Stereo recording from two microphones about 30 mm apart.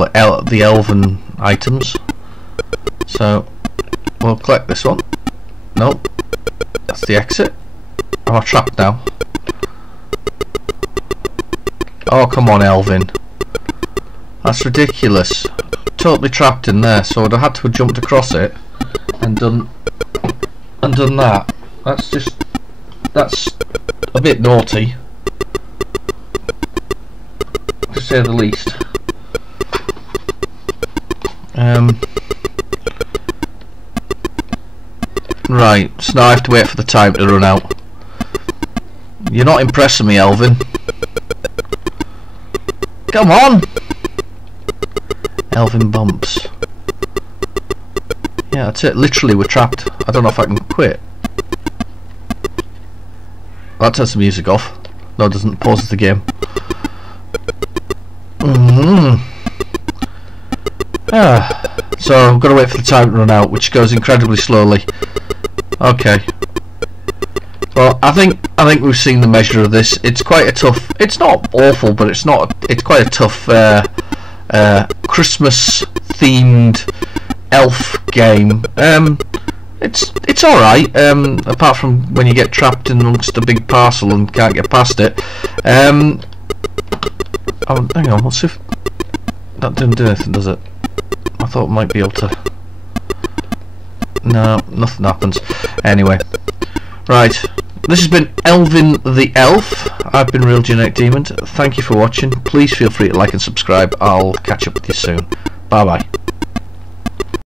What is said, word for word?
el the elven items. So we'll collect this one. Nope, that's the exit. I'm oh, trapped now. Oh come on, Elvin. That's ridiculous. Totally trapped in there, so I'd have had to have jumped across it and done and done that. That's just that's a bit naughty, to say the least. Um, right, so now I have to wait for the time to run out. You're not impressing me, Elvin. Come on! Elvin bumps. Yeah, that's it. Literally, we're trapped. I don't know if I can quit. That turns the music off. No, it doesn't. Pauses the game. Mm-hmm. Ah, so I'm going to wait for the time to run out, which goes incredibly slowly. Okay. Well, I think I think we've seen the measure of this. It's quite a tough. It's not awful, but it's not. It's quite a tough uh, uh, Christmas-themed elf game. Um, it's it's all right. Um, apart from when you get trapped in amongst a big parcel and can't get past it. Um, oh, hang on. Let's see if that didn't do anything, does it? I thought I might be able to. No, nothing happens. Anyway, right. This has been Elvin the Elf. I've been Real Genetic Demon. Thank you for watching. Please feel free to like and subscribe. I'll catch up with you soon. Bye bye.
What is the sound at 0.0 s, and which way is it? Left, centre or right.
Speech, centre.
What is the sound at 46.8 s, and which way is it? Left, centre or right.
Music, centre.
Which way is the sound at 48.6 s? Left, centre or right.
Centre.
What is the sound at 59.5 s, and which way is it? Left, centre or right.
Music, centre.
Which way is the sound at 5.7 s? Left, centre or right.
Right.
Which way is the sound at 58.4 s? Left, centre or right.
Centre.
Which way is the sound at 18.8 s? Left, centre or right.
Centre.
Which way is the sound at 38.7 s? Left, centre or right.
Right.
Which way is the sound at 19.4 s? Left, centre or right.
Centre.